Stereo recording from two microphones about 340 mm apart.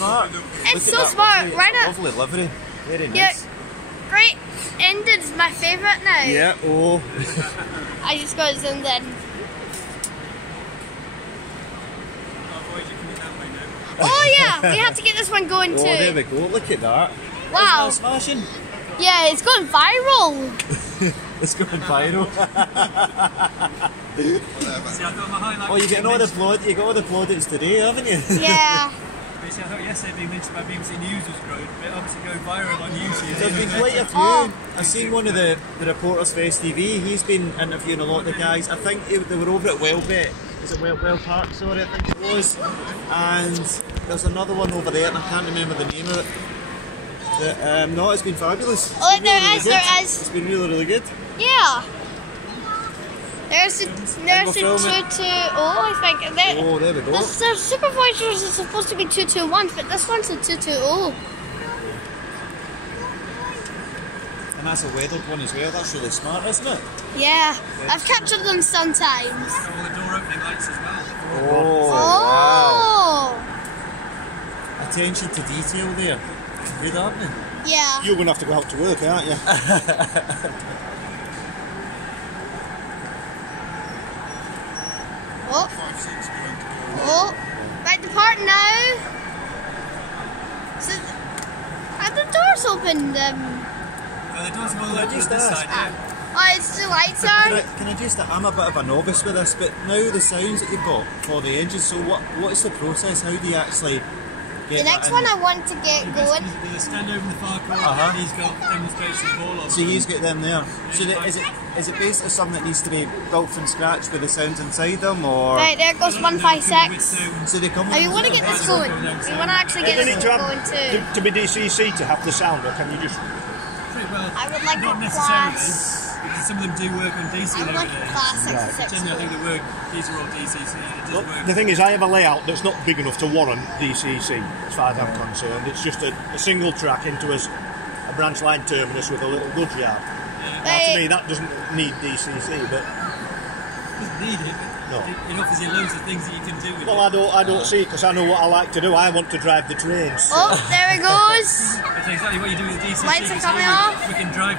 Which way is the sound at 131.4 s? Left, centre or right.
Centre.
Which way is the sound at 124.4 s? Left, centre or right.
Centre.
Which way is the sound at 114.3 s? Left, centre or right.
Centre.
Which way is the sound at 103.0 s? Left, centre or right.
Centre.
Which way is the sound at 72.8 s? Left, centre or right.
Centre.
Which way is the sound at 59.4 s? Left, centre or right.
Centre.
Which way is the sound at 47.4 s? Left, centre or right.
Left.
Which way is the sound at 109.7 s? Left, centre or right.
Centre.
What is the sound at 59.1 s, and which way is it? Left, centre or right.
Speech, right.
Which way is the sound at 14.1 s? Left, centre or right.
Centre.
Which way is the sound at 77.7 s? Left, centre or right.
Centre.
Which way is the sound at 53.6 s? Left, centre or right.
Centre.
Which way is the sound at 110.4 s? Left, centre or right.
Centre.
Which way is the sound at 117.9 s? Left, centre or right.
Centre.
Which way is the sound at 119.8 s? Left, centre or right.
Right.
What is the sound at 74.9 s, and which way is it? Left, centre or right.
Speech, centre.